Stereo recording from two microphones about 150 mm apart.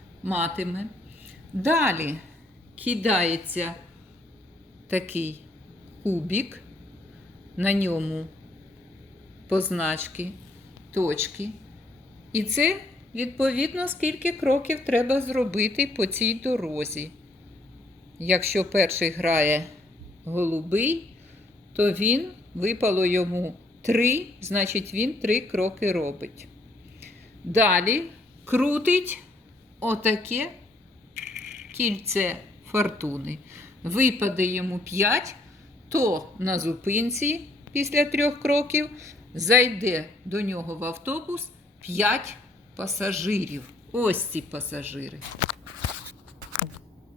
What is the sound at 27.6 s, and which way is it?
A woman's voice, 15° right (ahead or behind).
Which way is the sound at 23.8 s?
15° right (ahead or behind).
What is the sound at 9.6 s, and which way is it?
A woman's voice, 15° right (ahead or behind).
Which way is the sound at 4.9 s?
15° right (ahead or behind).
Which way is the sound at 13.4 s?
10° right (ahead or behind).